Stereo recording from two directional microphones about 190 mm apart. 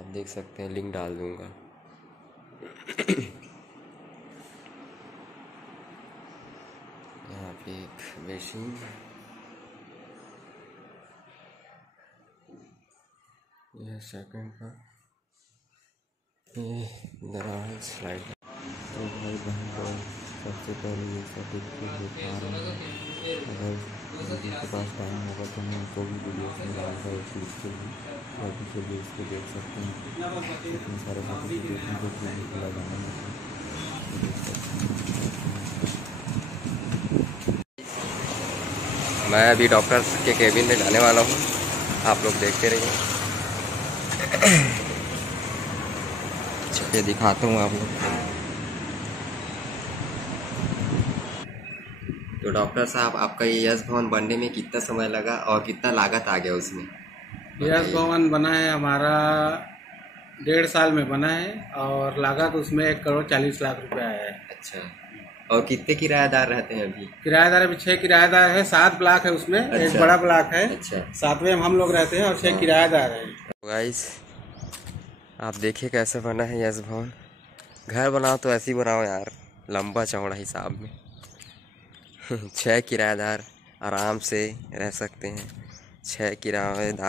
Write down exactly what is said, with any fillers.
देख सकते हैं, लिंक डाल दूँगा। यहाँ पे एक बेसिन, यह सेकंड का, ये दरार स्लाइड। तो भाई बहन को सबसे पहले ये सर्टिफिकेट दिखा रहे हैं। अगर किसी के पास टाइम होगा तो मैं उनको भी वीडियोस में डालूंगा इस चीज़ के लिए, ताकि फिर भी इसको देख सकते हैं। इतने सारे सर्टिफिकेट हैं जो कि निकला जाना है, मैं अभी डॉक्टर के केबिन में जाने वाला हूँ, आप लोग देखते रहिए। चलिए दिखाता हूँ आप लोग। तो डॉक्टर साहब, आपका ये यश भवन बनने में कितना समय लगा और कितना लागत आ गया उसमें? यश भवन बना है हमारा डेढ़ साल में बना है और लागत उसमें एक करोड़ चालीस लाख रुपए आया है। अच्छा, और कितने किराएदार रहते हैं अभी? किराएदार अभी छह किराएदार है, सात ब्लॉक है उसमें। अच्छा। एक बड़ा ब्लॉक है। अच्छा। सातवें हम लोग रहते हैं और छह किराएदार हैं। तो गाइस आप देखिए कैसे बना है यश भवन। घर बनाओ तो ऐसे ही बनाओ यार, लंबा चौड़ा हिसाब में। छह किराएदार आराम से रह सकते हैं, छह किराएदार।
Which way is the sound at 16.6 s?
35° right (ahead or behind).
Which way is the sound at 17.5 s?
15° right (ahead or behind).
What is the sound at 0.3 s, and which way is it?
Speech, centre (ahead or behind).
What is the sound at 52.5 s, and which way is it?
A man's voice, 10° right (ahead or behind).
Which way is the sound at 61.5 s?
Centre (ahead or behind).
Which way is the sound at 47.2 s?
Centre (ahead or behind).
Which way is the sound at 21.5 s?
Centre (ahead or behind).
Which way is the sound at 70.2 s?
Centre (ahead or behind).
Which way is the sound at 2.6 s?
Centre (ahead or behind).